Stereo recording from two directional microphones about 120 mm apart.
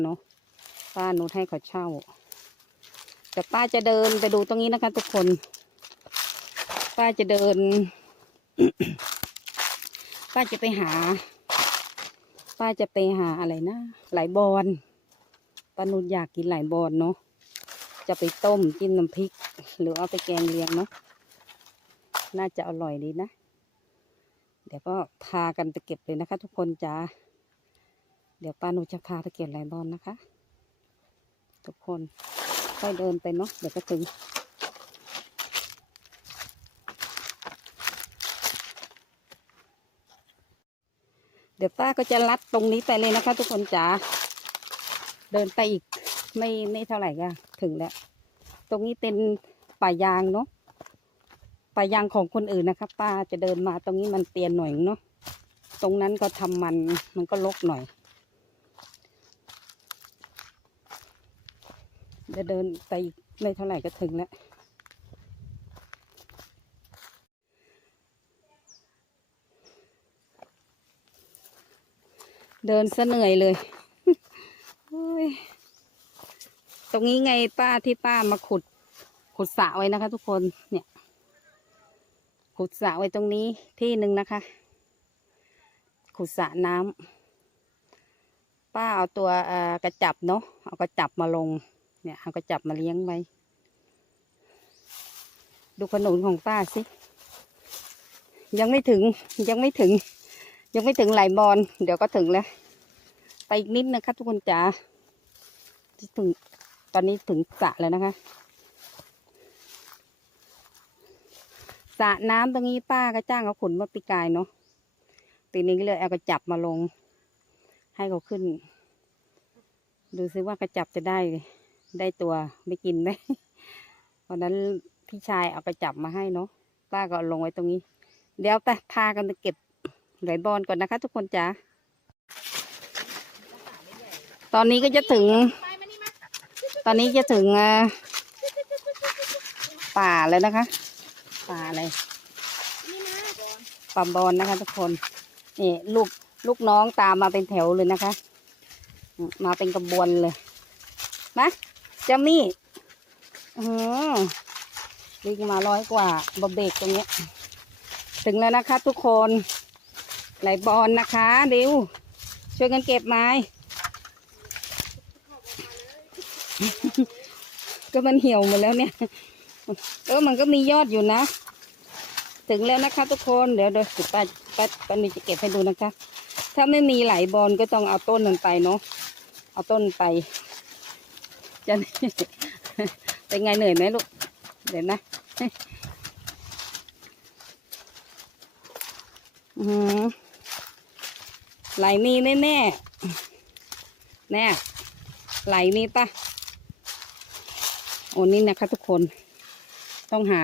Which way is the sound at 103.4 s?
35° left (ahead or behind).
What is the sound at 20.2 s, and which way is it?
Speech, 30° left (ahead or behind).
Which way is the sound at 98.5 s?
25° left (ahead or behind).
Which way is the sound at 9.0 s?
35° left (ahead or behind).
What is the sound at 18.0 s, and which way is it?
Speech, 30° left (ahead or behind).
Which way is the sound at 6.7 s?
10° left (ahead or behind).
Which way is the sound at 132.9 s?
25° right (ahead or behind).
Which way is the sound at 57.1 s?
35° left (ahead or behind).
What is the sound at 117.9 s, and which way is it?
Speech, 30° left (ahead or behind).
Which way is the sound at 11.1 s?
45° left (ahead or behind).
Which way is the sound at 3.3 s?
35° left (ahead or behind).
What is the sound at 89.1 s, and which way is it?
Speech, 30° left (ahead or behind).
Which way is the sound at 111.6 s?
25° left (ahead or behind).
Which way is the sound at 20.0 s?
40° left (ahead or behind).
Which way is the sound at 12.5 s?
30° left (ahead or behind).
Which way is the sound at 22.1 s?
35° left (ahead or behind).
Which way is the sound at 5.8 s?
30° left (ahead or behind).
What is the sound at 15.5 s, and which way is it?
Speech, 30° left (ahead or behind).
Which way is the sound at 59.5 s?
35° left (ahead or behind).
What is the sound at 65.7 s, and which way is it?
Walk, 30° left (ahead or behind).